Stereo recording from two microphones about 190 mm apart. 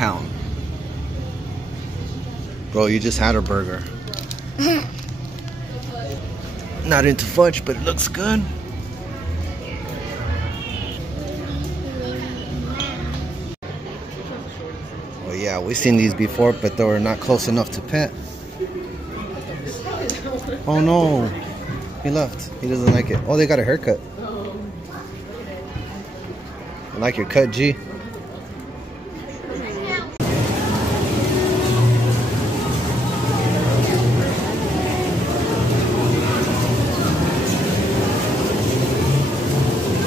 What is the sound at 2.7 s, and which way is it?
Speech, centre (ahead or behind).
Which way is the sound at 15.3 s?
Centre (ahead or behind).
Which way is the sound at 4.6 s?
45° left (ahead or behind).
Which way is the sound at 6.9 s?
10° right (ahead or behind).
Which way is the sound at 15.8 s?
5° left (ahead or behind).